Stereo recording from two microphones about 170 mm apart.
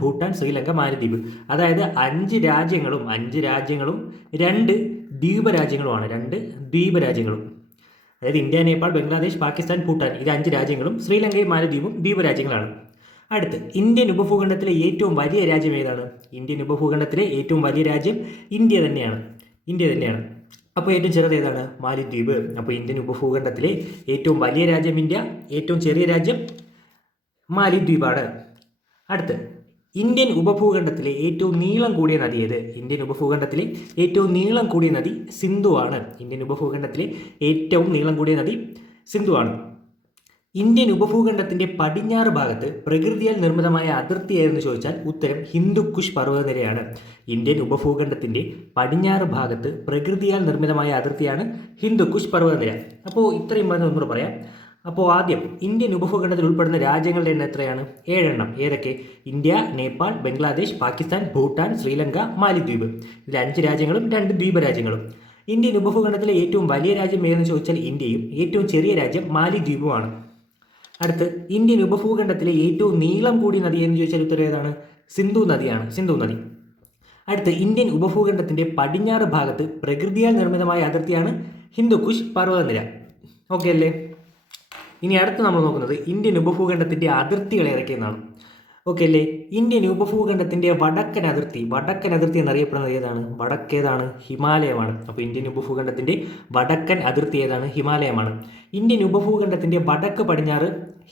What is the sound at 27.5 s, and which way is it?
A man's voice, 20° left (ahead or behind).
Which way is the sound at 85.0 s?
25° left (ahead or behind).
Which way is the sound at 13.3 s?
40° left (ahead or behind).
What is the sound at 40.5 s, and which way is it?
A man's voice, 40° left (ahead or behind).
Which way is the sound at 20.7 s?
45° left (ahead or behind).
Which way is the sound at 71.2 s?
30° left (ahead or behind).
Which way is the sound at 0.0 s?
35° left (ahead or behind).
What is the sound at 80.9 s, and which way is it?
Speech, 30° left (ahead or behind).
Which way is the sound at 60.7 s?
30° left (ahead or behind).